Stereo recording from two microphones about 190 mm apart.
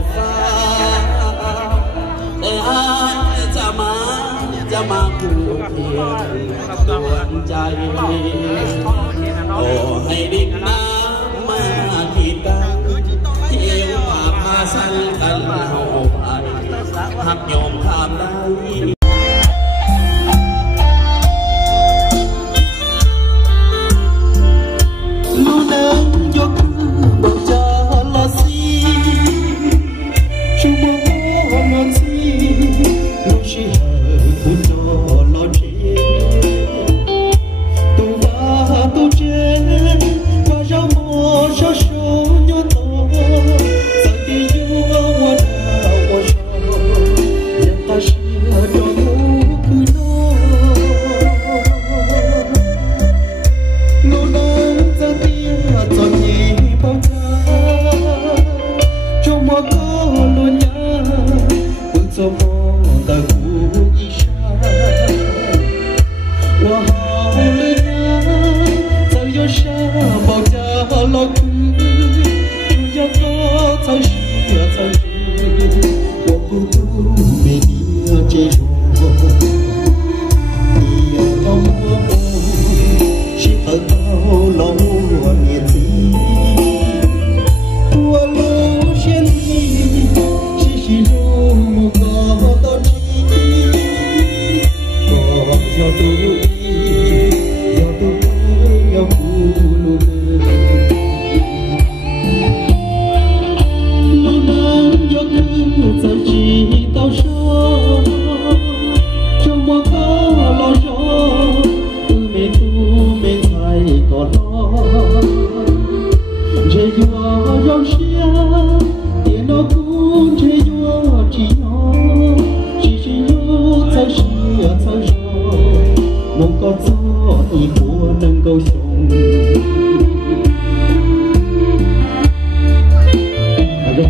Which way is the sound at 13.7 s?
60° left (ahead or behind).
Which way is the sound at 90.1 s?
55° right (ahead or behind).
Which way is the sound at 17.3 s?
75° left (ahead or behind).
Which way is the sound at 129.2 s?
45° right (ahead or behind).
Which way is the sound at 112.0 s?
25° right (ahead or behind).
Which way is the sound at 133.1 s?
50° right (ahead or behind).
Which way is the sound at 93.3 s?
65° right (ahead or behind).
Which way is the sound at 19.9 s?
15° right (ahead or behind).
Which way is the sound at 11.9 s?
60° left (ahead or behind).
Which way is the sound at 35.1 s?
45° right (ahead or behind).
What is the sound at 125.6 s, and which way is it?
Music, 35° right (ahead or behind).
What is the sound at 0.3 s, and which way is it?
Music, 55° left (ahead or behind).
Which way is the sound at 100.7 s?
55° right (ahead or behind).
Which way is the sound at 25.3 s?
25° right (ahead or behind).